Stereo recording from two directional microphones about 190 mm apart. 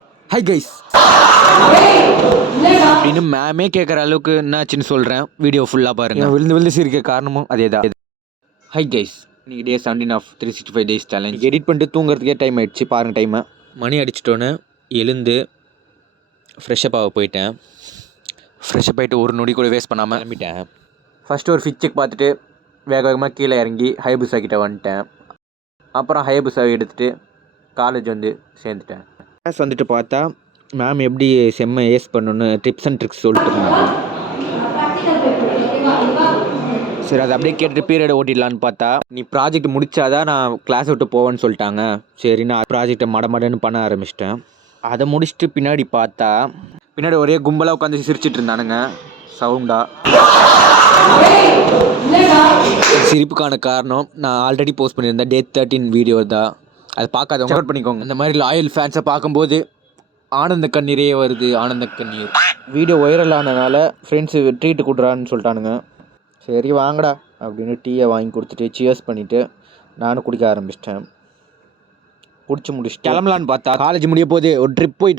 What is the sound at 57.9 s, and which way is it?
Speech, 30° right (ahead or behind).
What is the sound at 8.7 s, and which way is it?
Speech, 25° right (ahead or behind).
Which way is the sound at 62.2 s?
15° left (ahead or behind).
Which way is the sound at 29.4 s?
40° right (ahead or behind).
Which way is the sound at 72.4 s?
30° right (ahead or behind).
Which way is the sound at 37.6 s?
45° right (ahead or behind).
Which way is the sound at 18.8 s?
50° right (ahead or behind).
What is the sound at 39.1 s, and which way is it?
Speech, 25° right (ahead or behind).